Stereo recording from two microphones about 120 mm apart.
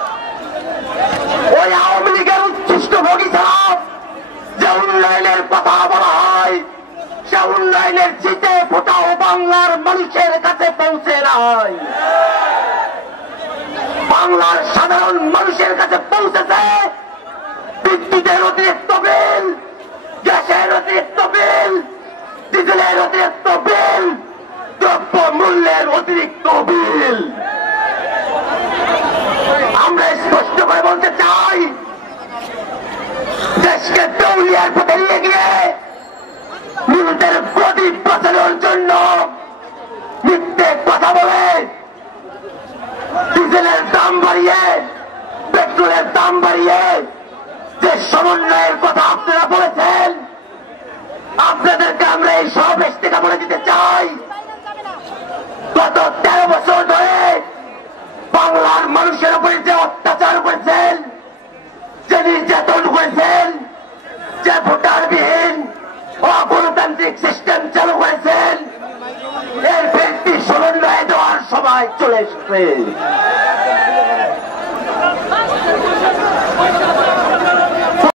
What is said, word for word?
ওই আওয়ামী লীগের উচ্ছিষ্ট ভোগী ছাড়া যে উন্নয়নের কথা বলা হয় সে উন্নয়নের জিতে ফোটাও বাংলার মানুষের কাছে পৌঁছে নাই, বাংলার সাধারণ মানুষের কাছে পৌঁছেছে বিদ্যুতের অতিরিক্ত বিল, গ্যাসের অতিরিক্ত বিল, ডিজেলের অতিরিক্ত বিল, দ্রব্য মূল্যের অতিরিক্ত বিল। আমরা স্পষ্ট করে বলতে চাই, দেশকে দেউলিয়ার পথে নিয়ে গিয়ে নিজেদের প্রদীপ বাঁচানোর জন্য মিথ্যে কথা বলে ডিজেলের দাম বাড়িয়ে, পেট্রোলের দাম বাড়িয়ে যে সমন্বয়ের কথা আপনারা বলেছেন, আপনাদেরকে আমরা এই সমাবেশ থেকে বলে দিতে চাই, গত তেরো বছর ধরে বাংলার মানুষের উপরে যে অত্যাচার করেছেন, যে নির্যাতন করেছেন, যে ভোটারবিহীন অগণতান্ত্রিক সিস্টেম চালু করেছেন, এর ব্যক্তি সমন্বয় দেওয়ার সময় চলে এসেছে।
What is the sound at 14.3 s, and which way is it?
Speech, 35° right (ahead or behind).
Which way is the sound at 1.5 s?
35° right (ahead or behind).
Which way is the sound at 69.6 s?
30° right (ahead or behind).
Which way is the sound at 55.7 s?
35° right (ahead or behind).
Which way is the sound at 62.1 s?
30° right (ahead or behind).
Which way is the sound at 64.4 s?
35° right (ahead or behind).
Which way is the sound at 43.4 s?
35° right (ahead or behind).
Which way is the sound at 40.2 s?
35° right (ahead or behind).